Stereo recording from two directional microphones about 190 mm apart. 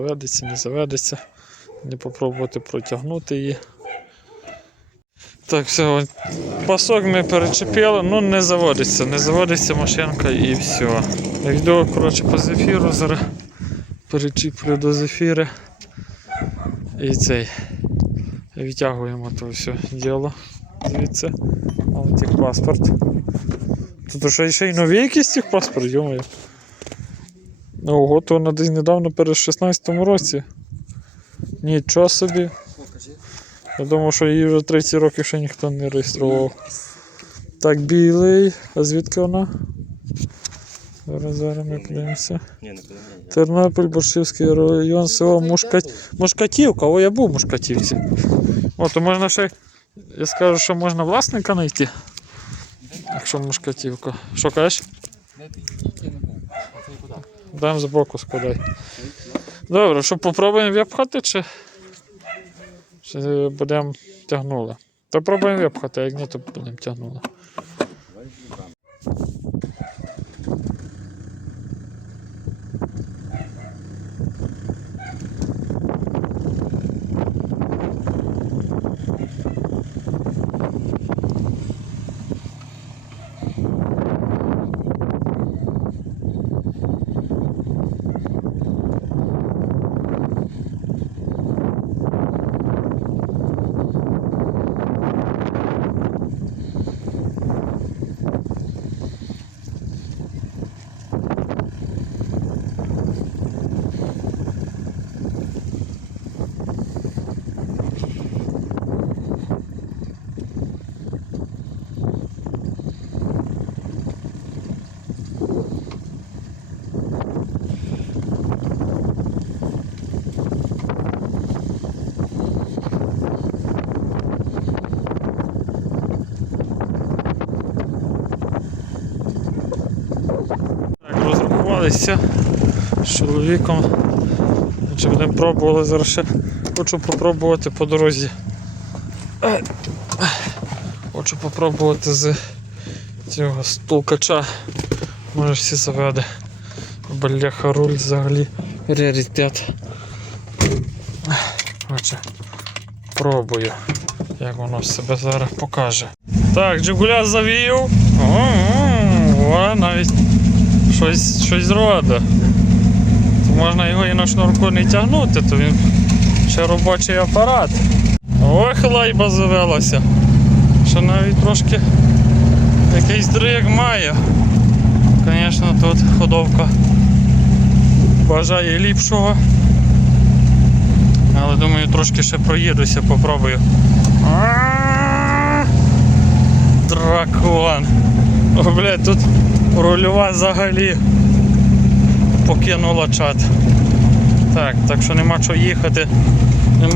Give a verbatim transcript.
Заведеться, не заведеться. Не попробувати протягнути її. Так, все, пасок ми перечепили, ну не заводиться, не заводиться машинка і все. Йду, коротше, по зефіру, зараз перечіплю до зефіри і цей, відтягуємо то все діло звідси. Ось техпаспорт. Тут що, ще й нові якісь техпаспорт, йомаю. Ого, то вона десь недавно перед шістнадцятому році. Нічого собі. Я думав, що її вже тридцять років ще ніхто не реєстрував. Так, білий. А звідки вона? Зараз, зараз ми подивимося. Тернопіль, Борщівський район, село Мушкат... Мушкатівка. О, я був в Мушкатівці. О, то можна ще... Я скажу, що можна власника знайти. Якщо Мушкатівка. Що кажеш? Даємо з боку складай. Добре, що попробуємо випхати чи... Чи будемо тягнули? То пробуємо випхати, а як ні, то будемо тягнули. Розрахувалися з чоловіком, чи будемо пробували, зараз ще хочу попробувати по дорозі. Хочу попробувати з цього стулкача, може всі заведе. Бляха, руль взагалі раритет. Отже, пробую, як воно себе зараз покаже. Так, Джигуля завів. О, навіть щось, щось зроде. Можна його і на шнурку не тягнути, то він ще робочий апарат. Ох, лайба завелася. Що навіть трошки якийсь дриг має. Звісно, тут ходовка бажає ліпшого. Але думаю, трошки ще проїдуся, попробую. Дракон. О, блядь, тут рульова взагалі покинула чат. Так, так що нема чого їхати.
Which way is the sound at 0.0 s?
Centre (ahead or behind).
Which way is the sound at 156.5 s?
Centre (ahead or behind).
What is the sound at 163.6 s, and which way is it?
Speech, 5° left (ahead or behind).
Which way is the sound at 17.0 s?
10° left (ahead or behind).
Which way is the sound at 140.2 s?
5° left (ahead or behind).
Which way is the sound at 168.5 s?
5° right (ahead or behind).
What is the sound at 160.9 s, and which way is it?
Speech, centre (ahead or behind).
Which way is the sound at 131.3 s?
5° left (ahead or behind).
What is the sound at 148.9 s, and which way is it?
Speech, 60° left (ahead or behind).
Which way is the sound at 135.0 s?
10° left (ahead or behind).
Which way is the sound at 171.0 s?
Centre (ahead or behind).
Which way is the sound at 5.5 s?
5° right (ahead or behind).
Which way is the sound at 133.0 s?
Centre (ahead or behind).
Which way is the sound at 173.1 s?
Centre (ahead or behind).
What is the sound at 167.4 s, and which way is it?
Speech, 25° left (ahead or behind).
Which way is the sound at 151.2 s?
20° left (ahead or behind).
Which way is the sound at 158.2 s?
Centre (ahead or behind).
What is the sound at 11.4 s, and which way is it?
Speech, centre (ahead or behind).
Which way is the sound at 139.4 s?
40° left (ahead or behind).